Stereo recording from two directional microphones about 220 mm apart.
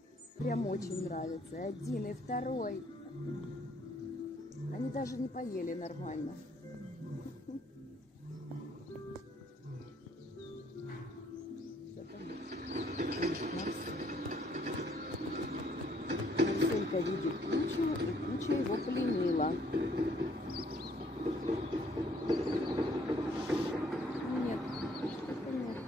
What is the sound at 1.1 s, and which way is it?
A woman's voice, 35° left (ahead or behind).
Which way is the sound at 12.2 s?
45° right (ahead or behind).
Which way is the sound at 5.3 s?
35° left (ahead or behind).